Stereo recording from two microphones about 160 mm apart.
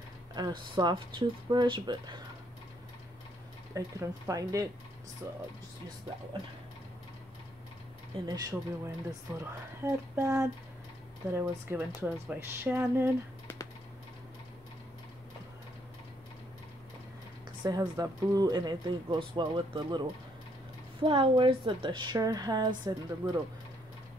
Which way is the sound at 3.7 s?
20° right (ahead or behind).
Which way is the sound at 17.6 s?
25° right (ahead or behind).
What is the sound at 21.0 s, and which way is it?
Speech, 35° right (ahead or behind).